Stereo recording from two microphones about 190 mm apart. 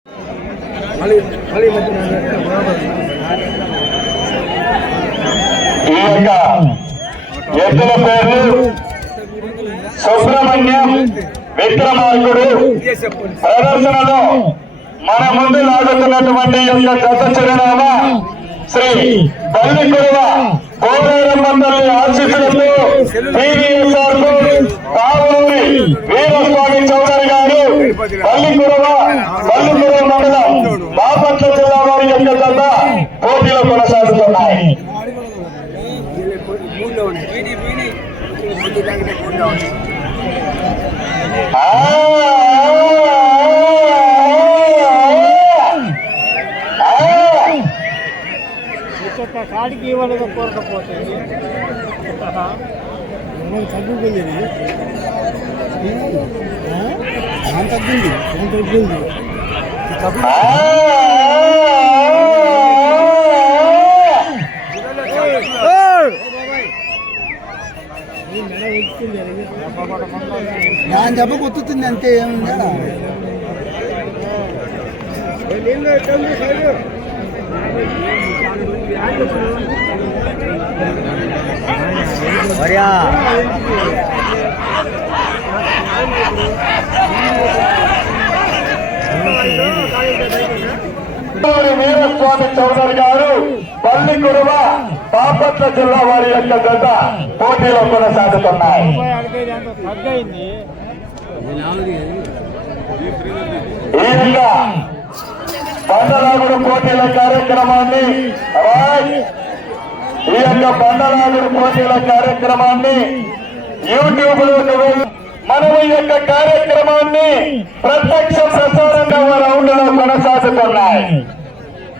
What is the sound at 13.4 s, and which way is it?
A man's voice, 5° left (ahead or behind).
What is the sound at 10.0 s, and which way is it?
A man's voice, 5° left (ahead or behind).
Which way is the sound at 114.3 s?
5° left (ahead or behind).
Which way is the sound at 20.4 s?
Centre (ahead or behind).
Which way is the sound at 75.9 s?
65° right (ahead or behind).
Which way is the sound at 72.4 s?
50° right (ahead or behind).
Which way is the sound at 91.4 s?
15° left (ahead or behind).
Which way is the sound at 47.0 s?
5° left (ahead or behind).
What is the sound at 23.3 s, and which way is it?
A man's voice, 5° left (ahead or behind).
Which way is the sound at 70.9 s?
55° right (ahead or behind).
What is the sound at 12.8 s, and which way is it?
Speech, 10° right (ahead or behind).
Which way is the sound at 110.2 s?
5° left (ahead or behind).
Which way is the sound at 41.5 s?
5° left (ahead or behind).